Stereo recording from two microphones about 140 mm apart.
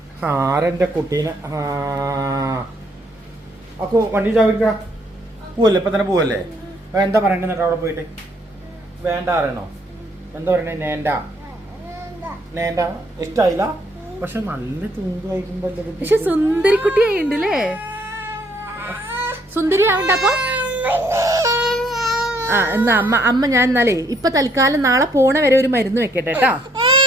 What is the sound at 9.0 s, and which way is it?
Speech, 20° right (ahead or behind).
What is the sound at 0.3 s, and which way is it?
Speech, 20° right (ahead or behind).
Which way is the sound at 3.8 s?
15° right (ahead or behind).